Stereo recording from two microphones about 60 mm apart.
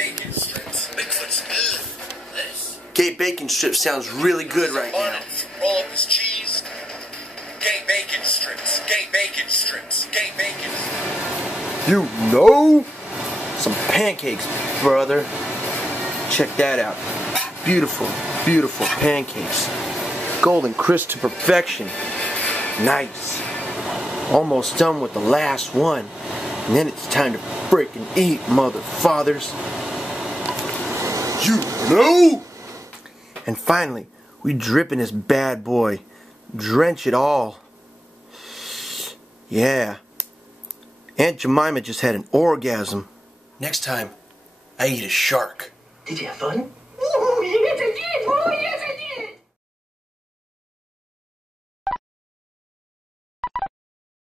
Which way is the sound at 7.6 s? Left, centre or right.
Centre.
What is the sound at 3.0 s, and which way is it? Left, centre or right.
A man's voice, centre.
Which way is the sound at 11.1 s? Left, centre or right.
Centre.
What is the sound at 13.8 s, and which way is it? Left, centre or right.
A man's voice, centre.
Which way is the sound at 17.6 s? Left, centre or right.
Centre.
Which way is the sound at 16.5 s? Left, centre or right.
Centre.